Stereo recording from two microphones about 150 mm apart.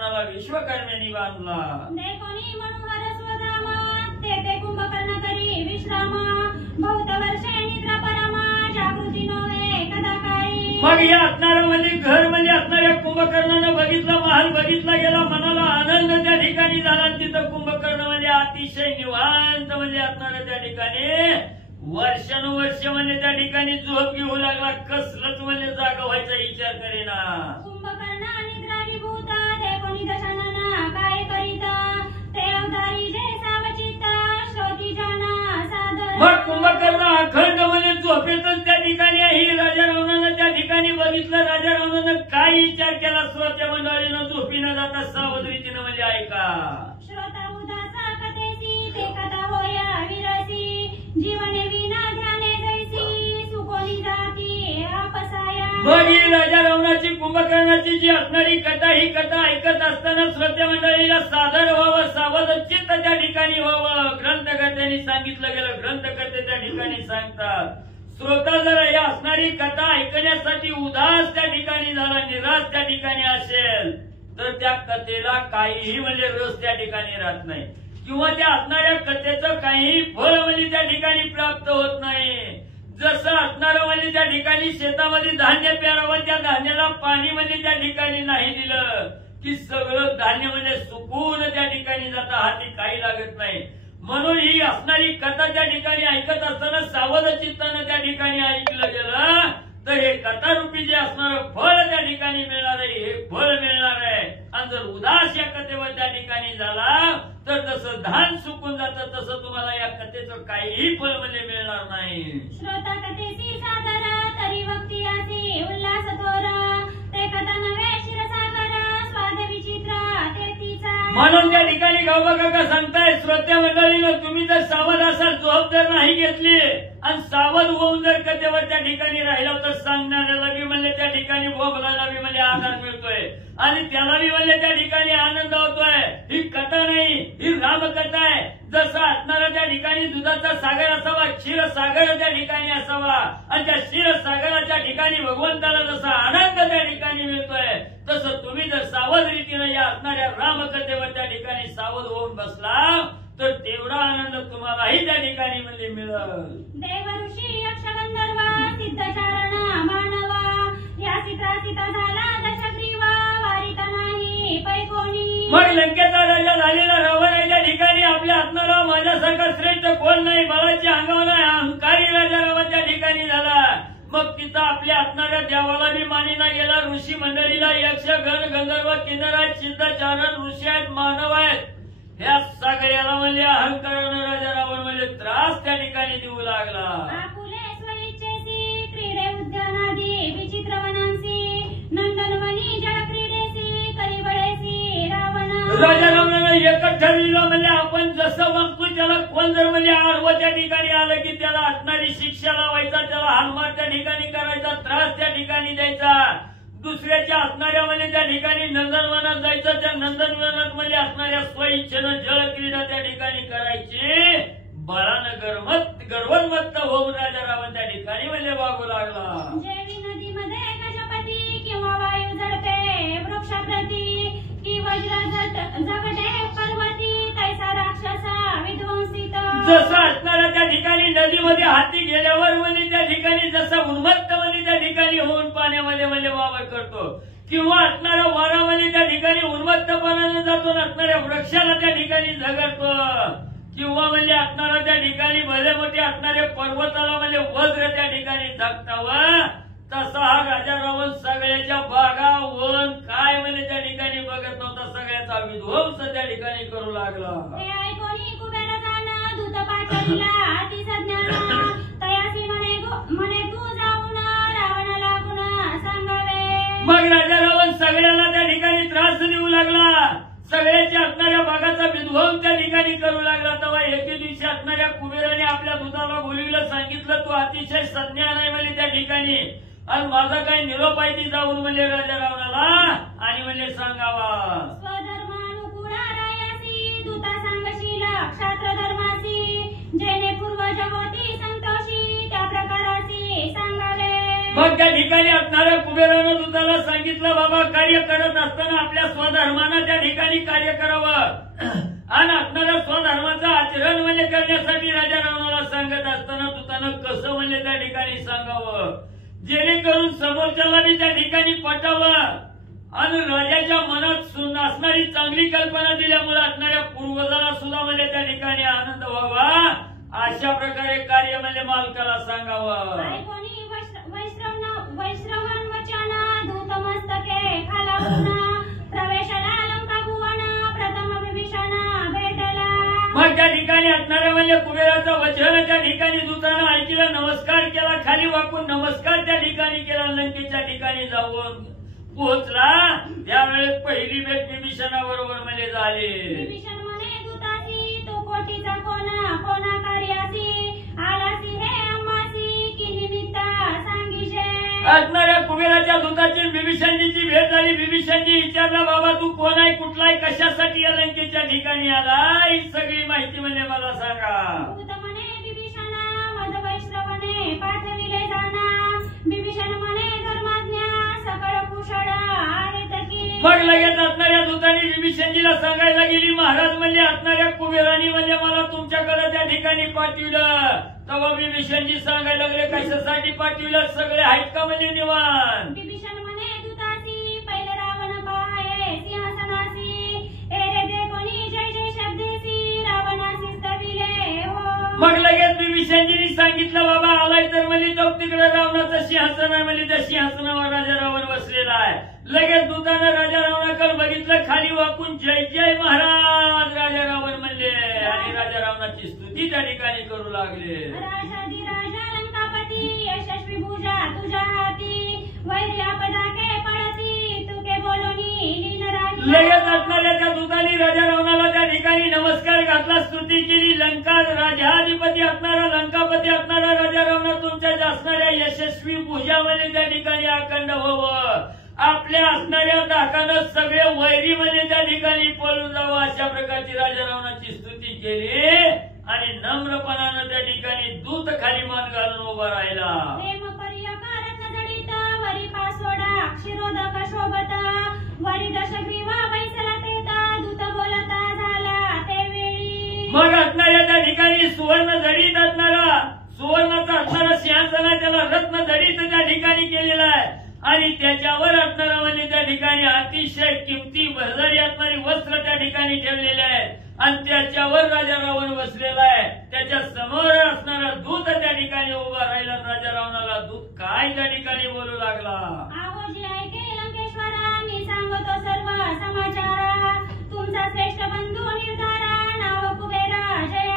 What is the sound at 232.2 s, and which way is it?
Chant, 15° right (ahead or behind).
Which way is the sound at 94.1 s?
15° right (ahead or behind).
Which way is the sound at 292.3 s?
15° left (ahead or behind).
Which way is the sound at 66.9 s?
15° right (ahead or behind).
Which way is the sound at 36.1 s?
15° right (ahead or behind).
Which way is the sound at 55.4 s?
15° left (ahead or behind).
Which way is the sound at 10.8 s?
15° right (ahead or behind).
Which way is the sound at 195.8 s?
15° right (ahead or behind).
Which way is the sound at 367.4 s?
15° left (ahead or behind).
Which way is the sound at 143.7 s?
10° right (ahead or behind).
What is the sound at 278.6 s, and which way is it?
Mantra, 15° right (ahead or behind).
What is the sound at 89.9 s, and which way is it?
Chant, 15° right (ahead or behind).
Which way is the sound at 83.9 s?
10° right (ahead or behind).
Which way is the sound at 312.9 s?
10° right (ahead or behind).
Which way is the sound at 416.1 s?
15° left (ahead or behind).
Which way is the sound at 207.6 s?
15° right (ahead or behind).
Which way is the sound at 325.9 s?
15° left (ahead or behind).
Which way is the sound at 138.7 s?
10° right (ahead or behind).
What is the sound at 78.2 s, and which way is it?
Chant, 15° right (ahead or behind).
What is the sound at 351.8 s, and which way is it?
Child singing, 15° left (ahead or behind).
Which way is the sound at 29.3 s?
15° left (ahead or behind).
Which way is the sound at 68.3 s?
10° right (ahead or behind).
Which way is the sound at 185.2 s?
15° right (ahead or behind).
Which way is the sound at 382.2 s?
15° right (ahead or behind).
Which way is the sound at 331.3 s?
15° left (ahead or behind).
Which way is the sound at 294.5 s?
10° right (ahead or behind).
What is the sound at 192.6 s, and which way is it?
Music, 10° left (ahead or behind).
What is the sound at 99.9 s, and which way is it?
A man's voice, 10° right (ahead or behind).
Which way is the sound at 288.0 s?
15° left (ahead or behind).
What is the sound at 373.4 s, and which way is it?
A man's voice, 10° right (ahead or behind).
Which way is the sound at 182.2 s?
15° right (ahead or behind).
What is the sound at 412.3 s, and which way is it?
Music, 15° left (ahead or behind).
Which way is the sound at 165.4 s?
10° right (ahead or behind).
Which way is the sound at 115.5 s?
15° left (ahead or behind).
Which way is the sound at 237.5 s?
10° right (ahead or behind).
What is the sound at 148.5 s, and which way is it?
A man's voice, 10° right (ahead or behind).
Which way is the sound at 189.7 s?
15° left (ahead or behind).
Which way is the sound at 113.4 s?
15° left (ahead or behind).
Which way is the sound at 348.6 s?
15° left (ahead or behind).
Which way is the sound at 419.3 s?
15° right (ahead or behind).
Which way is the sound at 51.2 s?
15° left (ahead or behind).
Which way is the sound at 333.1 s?
15° right (ahead or behind).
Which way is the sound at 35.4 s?
15° left (ahead or behind).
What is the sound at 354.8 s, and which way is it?
Speech, 10° right (ahead or behind).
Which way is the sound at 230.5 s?
15° right (ahead or behind).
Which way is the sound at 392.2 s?
20° left (ahead or behind).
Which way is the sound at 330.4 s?
15° left (ahead or behind).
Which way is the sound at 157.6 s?
15° left (ahead or behind).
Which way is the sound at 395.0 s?
15° right (ahead or behind).